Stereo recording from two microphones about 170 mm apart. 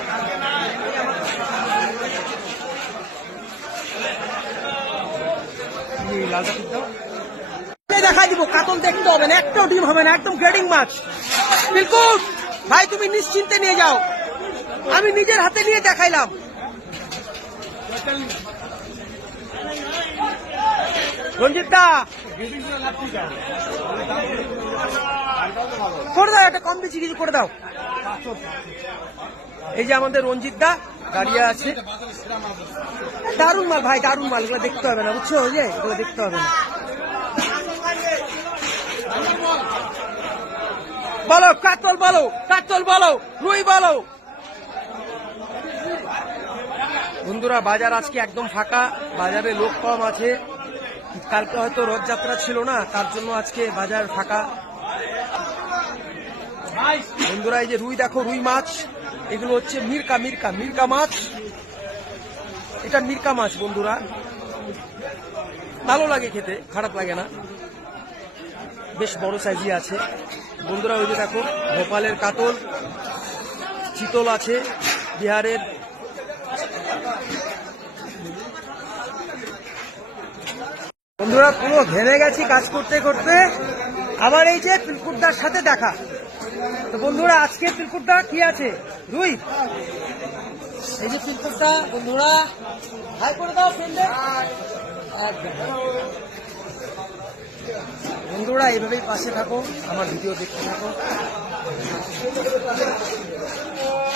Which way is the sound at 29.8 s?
10° left (ahead or behind).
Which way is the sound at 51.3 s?
10° right (ahead or behind).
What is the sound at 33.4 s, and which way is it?
Speech, 20° left (ahead or behind).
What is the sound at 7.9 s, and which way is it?
Speech, 20° left (ahead or behind).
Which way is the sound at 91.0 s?
25° left (ahead or behind).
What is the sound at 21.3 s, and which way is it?
Speech, 10° left (ahead or behind).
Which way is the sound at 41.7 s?
10° left (ahead or behind).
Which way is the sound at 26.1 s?
15° left (ahead or behind).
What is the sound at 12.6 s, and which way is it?
A man's voice, 5° left (ahead or behind).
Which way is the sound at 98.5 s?
20° left (ahead or behind).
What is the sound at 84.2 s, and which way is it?
A man's voice, 15° left (ahead or behind).